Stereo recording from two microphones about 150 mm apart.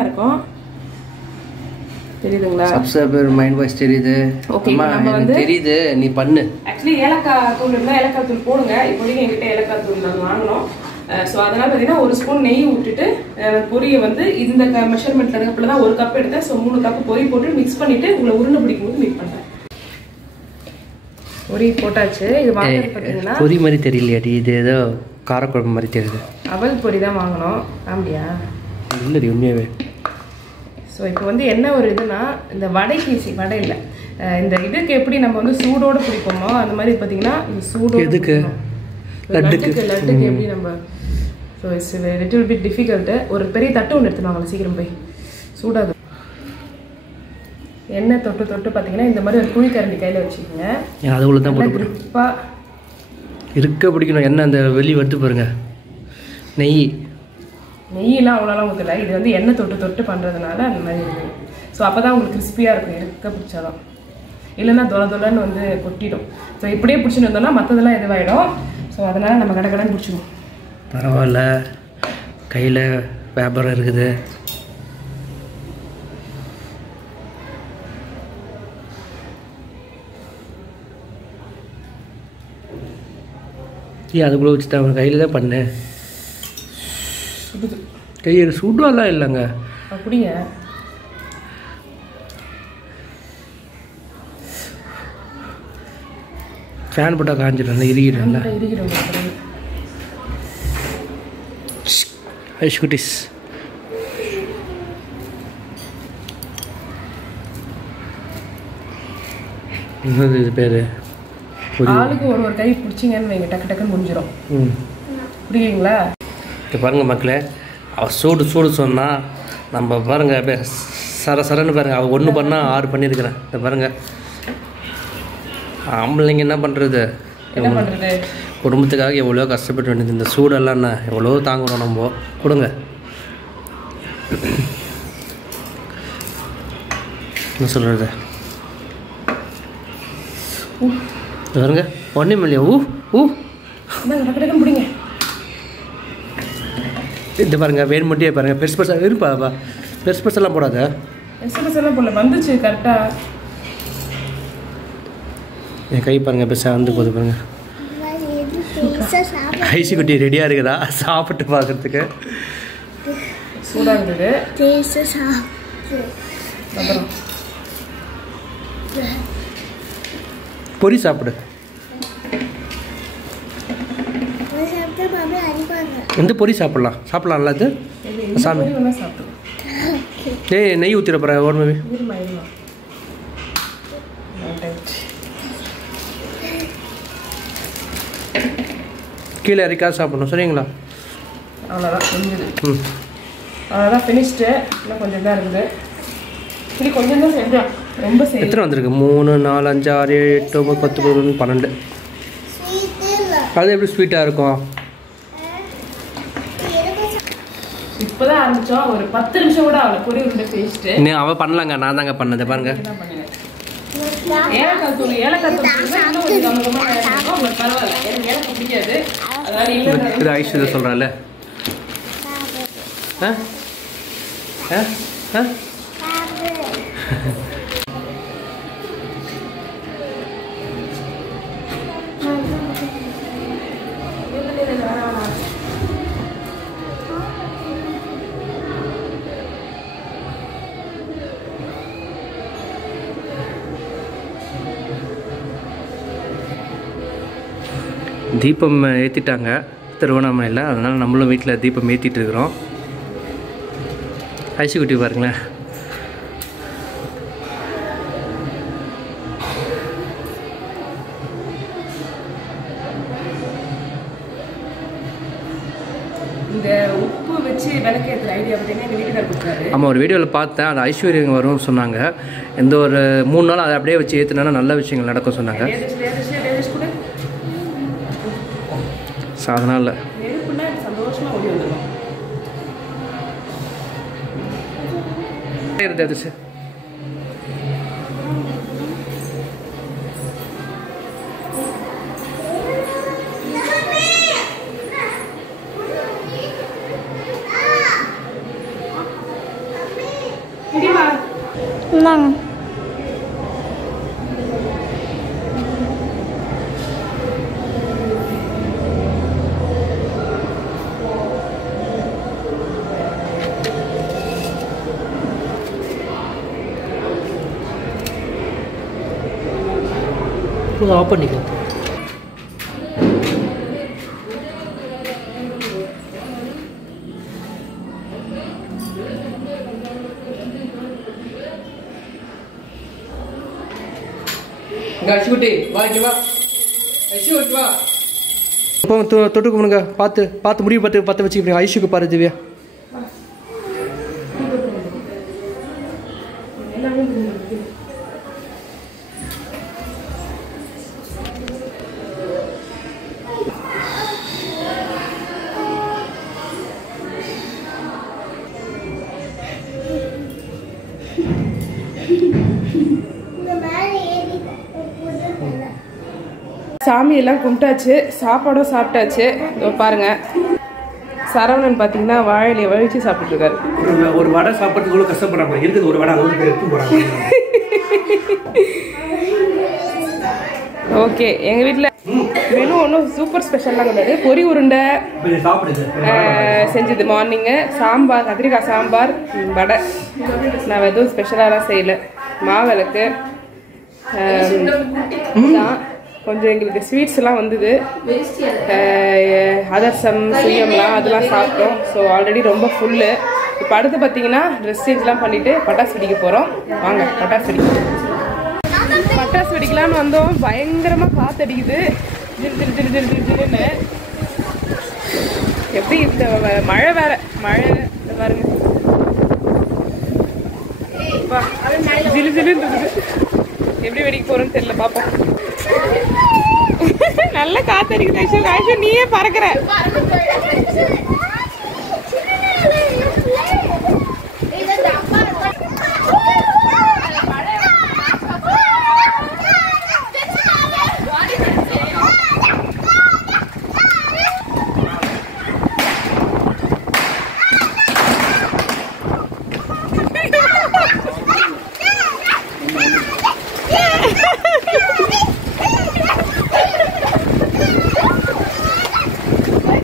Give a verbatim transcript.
இருக்கும் தெரியுதுங்களா subscriber mind voice தெரியுது ஓகே நம்ம வந்து தெரியுது நீ பண்ணு एक्चुअली ஏலக்காய் தூள் இருந்தா ஏலக்காய் தூள் போடுங்க இப்போதைக்கு என்கிட்ட ஏலக்காய் தூள் நான் வாங்குறோம் சோ அதனால பாத்தீங்கன்னா ஒரு ஸ்பூன் நெய் ஊத்திட்டு பொரியை வந்து இந்த மெஷர்மென்ட்ல கப்ல தான் ஒரு கப் எடுத்தேன் சோ மூணு கப் பொரி போட்டு mix பண்ணிட்டு உங்களை உருண்டை பிடிக்கும்போது mix பண்றேன் பொரி போட்டாச்சு இது வாங்குறது பாத்தீங்கன்னா பொரி மாதிரி தெரியலையாடி இது ஏதோ காரக்குழம்பு மாதிரி தெரியுது அவல் பொரி தான் வாங்குறோம் அப்படியே இல்லடி உண்மையாவே சோ இப்போ வந்து என்ன ஒரு இதுனா இந்த வடை கீசி வடை இல்ல இந்த இதுக்கு எப்படி நம்ம வந்து சூடோட பிடிப்போமோ அந்த மாதிரி பாத்தீங்கன்னா இந்த சூடோட எதுக்கு லட்டுக்கு லட்டுக்கு எப்படி நம்ம so it's a little bit difficult ஒரு பெரிய தட்டு ஒன்னு எடுத்துவாங்க சீக்கிரம் போய் சூடாது எண்ணெய் தொட்டு தொட்டு பாத்தீங்கன்னா இந்த மாதிரி ஒரு குழி கரண்டி கையில வச்சுக்கங்க அது உள்ள தான் போட்டு கிரிப்பா இருக்க பிடிக்கணும் எண்ணெய் அந்த வெளிய வந்து பாருங்க நெய் நெய்யெல்லாம் அவ்வளோலாம் ஊற்றல இது வந்து எண்ணெய் தொட்டு தொட்டு பண்ணுறதுனால அந்த மாதிரி இருக்குது ஸோ அப்போ தான் உங்களுக்கு கிறிஸ்பியாக இருக்கும் இருக்க பிடிச்சாலும் இல்லைன்னா தொலை தொலைன்னு வந்து கொட்டிடும் ஸோ இப்படியே பிடிச்சின்னு வந்தோம்னா மற்றதெல்லாம் இதுவாகிடும் ஸோ அதனால் நம்ம கடை கடன் பிடிச்சிடுவோம் பரவாயில்ல கையில் வியாபாரம் இருக்குது ஏன் அதுக்குள்ளே வச்சுட்டு அவன் கையில் தான் பண்ணேன் கையில் சூடாலாம் இல்லைங்க அப்படிங்க ஃபேன் போட்டால் காஞ்சிடும் இறுகிடும் இறுகிடும் ஐஷ் குட்டிஸ் என்னது இது பேர் ஆளுக்கு ஒரு ஒரு கை பிடிச்சிங்கன்னு வைங்க டக்கு டக்குன்னு முடிஞ்சிடும் ம் புரியுங்களா இப்போ பாருங்கள் மக்களே அவள் சூடு சூடு சொன்னால் நம்ம பாருங்கள் அப்படியே சர சரன்னு பாருங்கள் அவள் ஒன்று பண்ணால் ஆறு பண்ணியிருக்கிறேன் இதை பாருங்கள் ஆம்பளைங்க என்ன பண்ணுறது குடும்பத்துக்காக எவ்வளோ கஷ்டப்பட்டு வேண்டியது இந்த சூடெல்லாம் என்ன எவ்வளோ தாங்குறோம் நம்ம கொடுங்க என்ன சொல்கிறது பாருங்க ஒன்றும் இல்லையா ஊ ஊ பிடிங்க இது பாருங்க வேன் முட்டியே பாருங்க பெருசு பெருசாக இருப்பாப்பா பெருசு பெருசெல்லாம் போடாத பெருசு பெருசெல்லாம் போடல வந்துச்சு கரெக்டாக என் கை பாருங்க பெருசாக வந்து போகுது பாருங்க ஐசி குட்டி ரெடியாக இருக்குதா சாப்பிட்டு பார்க்கறதுக்கு சூடாக இருக்குது அப்புறம் பொரி சாப்பிடு எந்த பொரி சாப்பிடலாம் சாப்பிடலாம்ல அது சாமி ஏய் நெய் ஊற்றிட போகிற ஓர்மவி கீழே இறக்காது சாப்பிடணும் சரிங்களா அவ்வளோதான் ம் அவ்வளோதான் ஃபினிஷ்டு இன்னும் கொஞ்சம் தான் இருக்குது சரி கொஞ்சம் தான் செஞ்சா ரொம்ப சரி எத்தனை வந்திருக்கு மூணு நாலு அஞ்சு ஆறு ஏழு எட்டு ஒம்பது பத்து பதினொன்று பன்னெண்டு அது எப்படி ஸ்வீட்டாக இருக்கும் இப்போதான் ஆரம்பிச்சோம் ஒரு பத்து நிமிஷம் கூட அவளை பொரி உருண்டை பேசிட்டு நீ அவள் பண்ணலாங்க நான் தாங்க பண்ணது பாருங்க ஏலக்காய் தூள் ஏலக்காய் தூள் பரவாயில்ல எனக்கு ஏலக்காய் பிடிக்காது அதனால ஐஸ்வர்யா சொல்கிறாள் ஆ ஆ தீபம் ஏற்றிட்டாங்க திருவண்ணாமலையில், அதனால் நம்மளும் வீட்டில் தீபம் ஏற்றிட்டு இருக்கிறோம். ஐசிக்குட்டி பாருங்களேன். இந்த உப்பு வச்சு விளக்கேற்றுற ஐடியா பார்த்தீங்கன்னா எங்கள் வீட்டுக்காரர் கொடுத்தாரு. ஆமாம், ஒரு வீடியோவில் பார்த்தேன். அது ஐஸ்வர்யம் வரும்னு சொன்னாங்க. இந்த ஒரு மூணு நாள் அதை அப்படியே வச்சு ஏற்றுனா நல்ல விஷயங்கள் நடக்கும் சொன்னாங்க. ஸோ அதனால் சந்தோஷமாக ஓடி வந்துடும். அது சார் ஆஃப் பண்ணிக்கலாம். தொட்டு கும்பிடுங்க. பார்த்து பார்த்து முடிவு பார்த்து பற்ற வச்சுக்கிறீங்க. ஐஷுக்கு பாரு திவ்யா. சாமியெல்லாம் கும்பிட்டாச்சு, சாப்பாடும் சாப்பிட்டாச்சு. பாருங்க, சரவணன் பார்த்தீங்கன்னா வாழையில வழிச்சு சாப்பிட்டு இருக்காரு. ஒரு வடை சாப்பிட்றதுக்கு கஷ்டப்படுறாங்க. இருக்குது ஒரு வடை எடுத்து போறாங்க. ஓகே, எங்க வீட்டில் மெனு ஒன்றும் சூப்பர் ஸ்பெஷல்லாம் கிடையாது. பொரி உருண்டை செஞ்சது மார்னிங்கு, சாம்பார், கத்திரிக்காய் சாம்பார், வடை. நான் எதுவும் ஸ்பெஷலாலாம் செய்யலை. மாவிளக்கு தான். கொஞ்சம் எங்களுக்கு ஸ்வீட்ஸ்லாம் வந்தது, அதர்சம், சுயம்லாம் அதெல்லாம் சாப்பிட்டோம். ஸோ ஆல்ரெடி ரொம்ப ஃபுல்லு. இப்போ அடுத்து பார்த்தீங்கன்னா ட்ரெஸ் சேஞ்ச்லாம் பண்ணிவிட்டு பட்டாசு வெடிக்க போகிறோம். வாங்க பட்டாசு வெடிக்க. பட்டாசு வெடிக்கலான்னு வந்தோம். பயங்கரமாக காற்றடிக்குது, ஜிரு ஜிரு ஜிரு ஜிரு ஜிரு ஜிருன்னு. எப்படி இந்த மழை வேற, மழை பாருங்க, ஜிலு ஜிலுன்னு இருக்குது. எப்படி வெடிக்க போகிறோன்னு தெரியல, பார்ப்போம். நல்ல காத்தடிக்குது. ஐஷு ஐஷு நீயே பறக்குற.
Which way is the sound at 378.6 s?
Centre (ahead or behind).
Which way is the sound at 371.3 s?
Centre (ahead or behind).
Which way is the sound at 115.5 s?
5° left (ahead or behind).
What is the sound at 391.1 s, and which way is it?
A woman's voice, 5° left (ahead or behind).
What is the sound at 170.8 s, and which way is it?
Speech, 10° left (ahead or behind).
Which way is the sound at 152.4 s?
15° right (ahead or behind).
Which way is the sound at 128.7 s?
Centre (ahead or behind).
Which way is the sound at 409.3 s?
5° right (ahead or behind).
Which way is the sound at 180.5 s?
5° left (ahead or behind).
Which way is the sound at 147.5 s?
Centre (ahead or behind).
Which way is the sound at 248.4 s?
10° left (ahead or behind).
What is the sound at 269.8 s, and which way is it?
A man's voice, 5° left (ahead or behind).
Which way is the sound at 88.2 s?
20° left (ahead or behind).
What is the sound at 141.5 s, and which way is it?
Speech, centre (ahead or behind).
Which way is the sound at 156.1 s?
Centre (ahead or behind).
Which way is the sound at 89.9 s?
10° left (ahead or behind).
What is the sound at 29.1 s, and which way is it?
Speech, 35° left (ahead or behind).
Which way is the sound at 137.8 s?
5° right (ahead or behind).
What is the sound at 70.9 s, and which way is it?
A man's voice, 5° left (ahead or behind).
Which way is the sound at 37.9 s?
15° left (ahead or behind).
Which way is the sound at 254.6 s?
5° left (ahead or behind).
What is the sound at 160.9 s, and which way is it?
Speech, 10° left (ahead or behind).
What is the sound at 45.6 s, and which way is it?
Speech, 10° left (ahead or behind).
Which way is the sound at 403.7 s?
5° left (ahead or behind).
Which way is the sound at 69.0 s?
40° left (ahead or behind).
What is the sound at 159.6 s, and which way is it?
Speech, centre (ahead or behind).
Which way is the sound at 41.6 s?
25° left (ahead or behind).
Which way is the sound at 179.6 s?
90° left.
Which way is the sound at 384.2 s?
5° right (ahead or behind).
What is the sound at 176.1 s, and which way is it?
Speech, 5° left (ahead or behind).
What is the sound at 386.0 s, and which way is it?
A woman's voice, 10° left (ahead or behind).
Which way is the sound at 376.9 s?
Centre (ahead or behind).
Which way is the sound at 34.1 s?
10° left (ahead or behind).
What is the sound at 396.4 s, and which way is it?
A woman's voice, 10° left (ahead or behind).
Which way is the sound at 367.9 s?
Centre (ahead or behind).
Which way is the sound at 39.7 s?
25° left (ahead or behind).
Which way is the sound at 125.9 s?
5° right (ahead or behind).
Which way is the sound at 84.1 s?
5° left (ahead or behind).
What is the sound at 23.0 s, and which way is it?
Speech, 10° left (ahead or behind).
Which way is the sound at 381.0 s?
Centre (ahead or behind).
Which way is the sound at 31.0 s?
15° left (ahead or behind).